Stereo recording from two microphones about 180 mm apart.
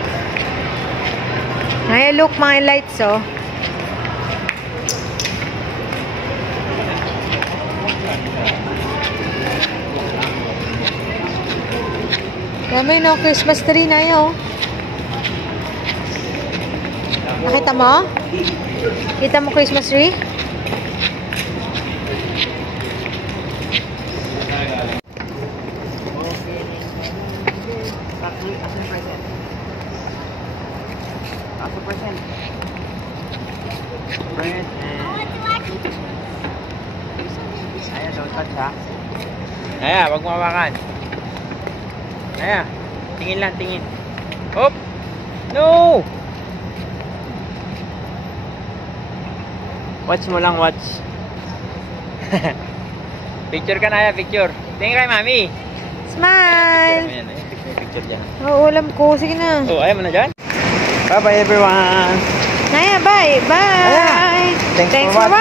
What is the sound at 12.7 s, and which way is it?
A woman's voice, 25° left (ahead or behind).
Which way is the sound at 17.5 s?
20° left (ahead or behind).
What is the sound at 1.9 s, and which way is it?
Speech, 15° left (ahead or behind).